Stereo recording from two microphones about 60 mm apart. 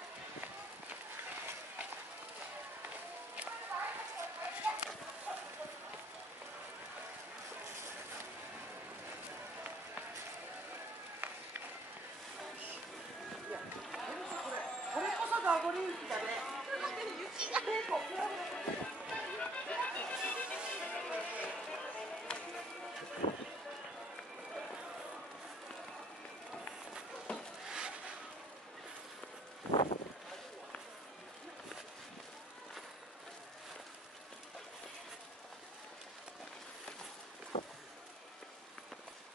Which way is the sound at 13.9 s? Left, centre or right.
Centre.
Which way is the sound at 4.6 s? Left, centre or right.
Right.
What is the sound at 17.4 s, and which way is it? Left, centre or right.
Music, centre.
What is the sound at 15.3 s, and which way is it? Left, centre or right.
Chatter, centre.